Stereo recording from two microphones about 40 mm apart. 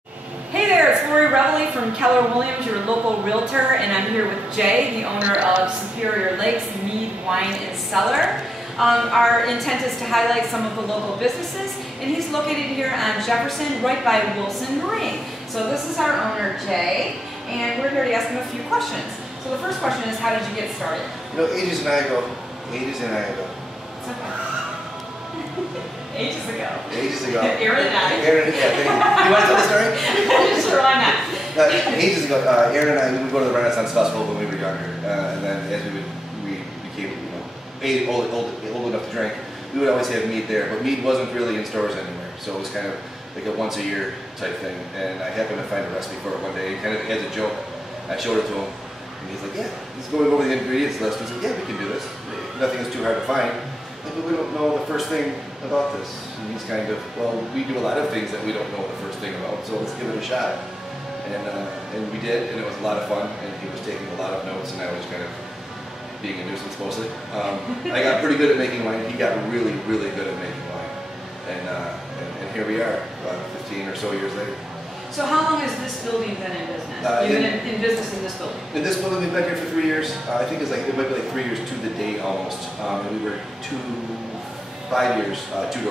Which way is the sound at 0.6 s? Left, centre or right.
Right.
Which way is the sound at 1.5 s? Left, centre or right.
Right.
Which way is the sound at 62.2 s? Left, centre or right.
Centre.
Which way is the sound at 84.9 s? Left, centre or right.
Centre.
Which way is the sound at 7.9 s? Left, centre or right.
Centre.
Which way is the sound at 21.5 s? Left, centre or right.
Centre.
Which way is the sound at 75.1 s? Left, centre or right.
Centre.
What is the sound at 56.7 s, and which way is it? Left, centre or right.
Speech, centre.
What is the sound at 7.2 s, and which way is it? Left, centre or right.
A woman's voice, centre.